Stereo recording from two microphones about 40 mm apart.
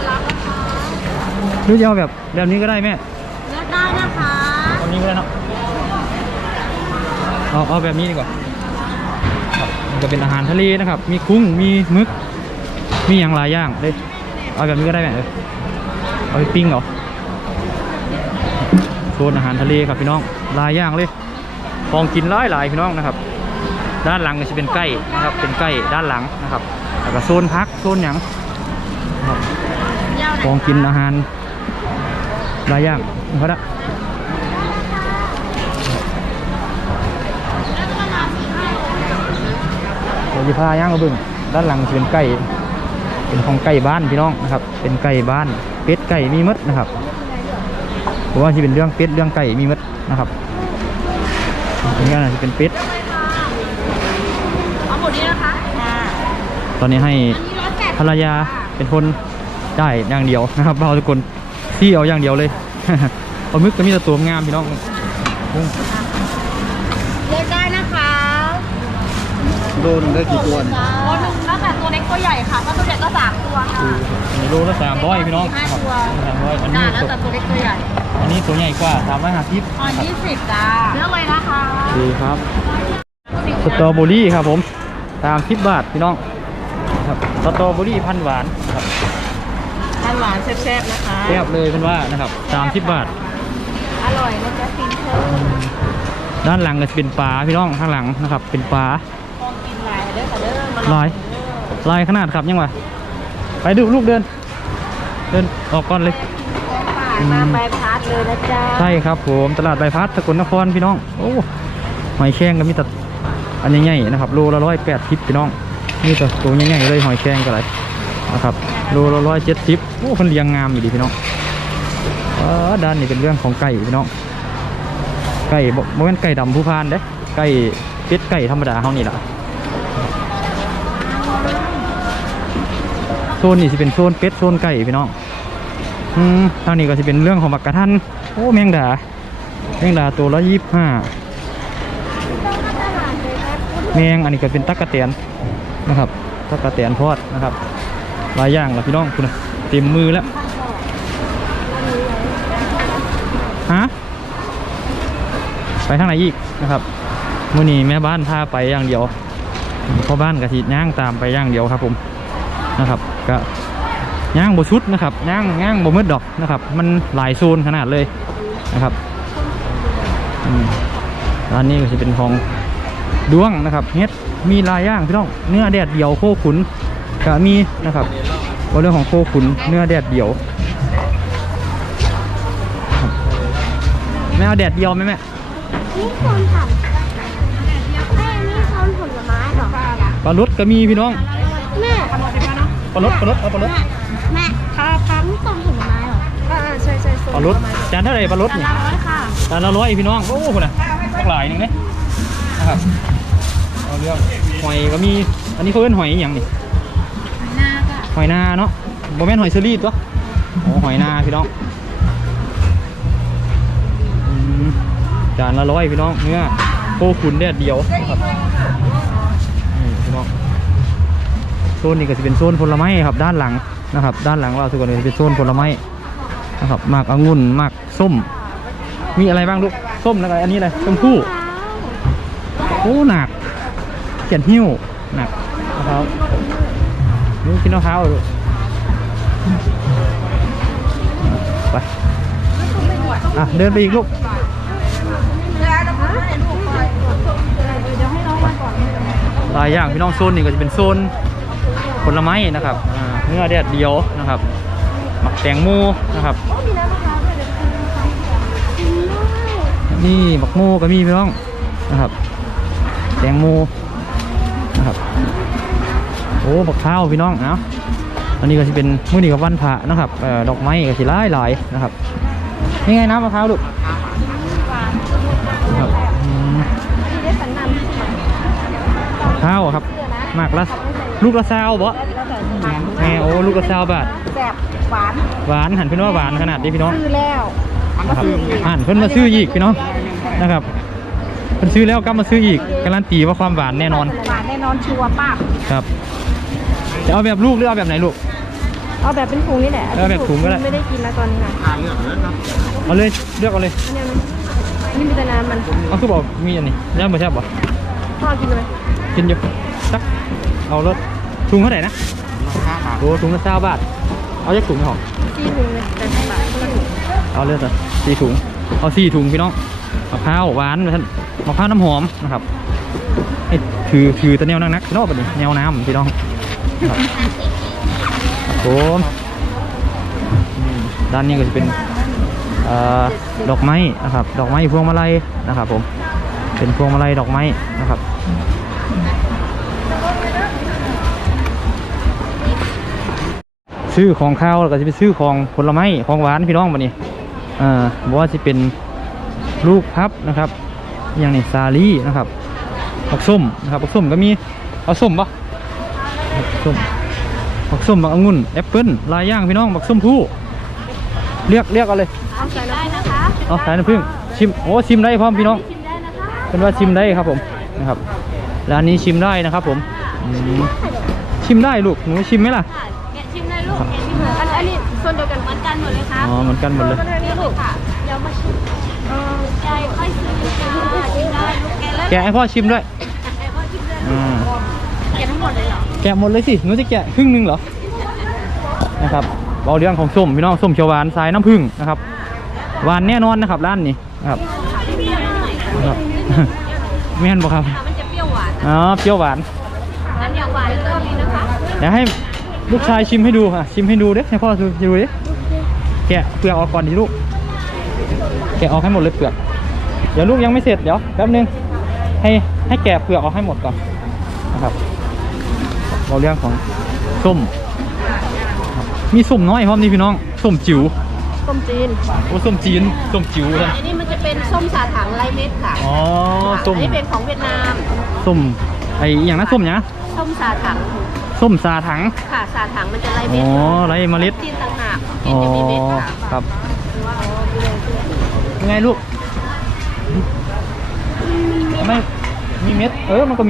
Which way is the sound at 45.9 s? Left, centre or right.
Right.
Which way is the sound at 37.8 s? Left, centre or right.
Centre.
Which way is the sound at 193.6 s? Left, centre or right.
Centre.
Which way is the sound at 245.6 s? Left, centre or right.
Centre.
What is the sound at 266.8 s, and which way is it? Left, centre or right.
Speech, left.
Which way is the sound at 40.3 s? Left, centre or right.
Centre.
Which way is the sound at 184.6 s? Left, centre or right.
Right.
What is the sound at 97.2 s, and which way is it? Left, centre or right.
Speech, left.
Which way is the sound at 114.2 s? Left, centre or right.
Centre.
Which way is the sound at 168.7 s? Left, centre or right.
Centre.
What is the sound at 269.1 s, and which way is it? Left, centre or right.
Speech, left.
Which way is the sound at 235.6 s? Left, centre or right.
Centre.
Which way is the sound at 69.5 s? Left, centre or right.
Centre.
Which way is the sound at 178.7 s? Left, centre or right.
Centre.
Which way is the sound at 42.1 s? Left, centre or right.
Centre.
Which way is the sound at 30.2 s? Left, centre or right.
Centre.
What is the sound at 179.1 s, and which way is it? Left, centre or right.
Speech, centre.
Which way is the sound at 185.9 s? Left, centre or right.
Centre.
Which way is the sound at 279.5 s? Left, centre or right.
Left.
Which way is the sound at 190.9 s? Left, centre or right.
Centre.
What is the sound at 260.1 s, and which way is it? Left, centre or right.
Speech, left.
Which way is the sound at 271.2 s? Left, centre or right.
Left.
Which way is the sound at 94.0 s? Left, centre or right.
Centre.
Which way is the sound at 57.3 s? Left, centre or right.
Centre.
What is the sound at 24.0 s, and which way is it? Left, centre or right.
Speech, centre.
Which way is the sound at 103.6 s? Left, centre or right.
Centre.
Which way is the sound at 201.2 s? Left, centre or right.
Left.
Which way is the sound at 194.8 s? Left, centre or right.
Left.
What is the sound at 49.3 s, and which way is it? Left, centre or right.
Speech, left.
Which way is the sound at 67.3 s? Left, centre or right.
Centre.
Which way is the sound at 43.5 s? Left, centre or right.
Centre.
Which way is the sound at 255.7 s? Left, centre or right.
Centre.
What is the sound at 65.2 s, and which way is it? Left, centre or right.
Stir, centre.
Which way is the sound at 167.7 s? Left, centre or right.
Centre.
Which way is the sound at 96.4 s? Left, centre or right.
Centre.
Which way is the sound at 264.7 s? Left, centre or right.
Left.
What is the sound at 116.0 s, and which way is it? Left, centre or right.
Speech, left.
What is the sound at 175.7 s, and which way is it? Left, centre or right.
Speech, right.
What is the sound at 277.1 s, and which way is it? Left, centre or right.
Music, centre.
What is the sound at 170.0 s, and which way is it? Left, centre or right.
Music, centre.